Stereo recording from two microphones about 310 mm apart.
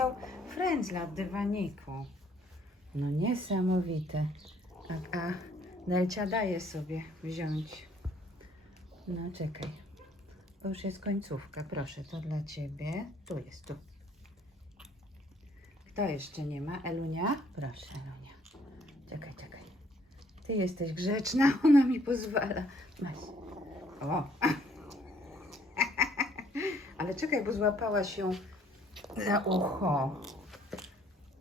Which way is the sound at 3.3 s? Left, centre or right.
Centre.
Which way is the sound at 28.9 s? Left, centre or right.
Centre.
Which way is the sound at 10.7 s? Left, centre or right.
Centre.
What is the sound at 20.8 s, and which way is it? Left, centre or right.
Speech, centre.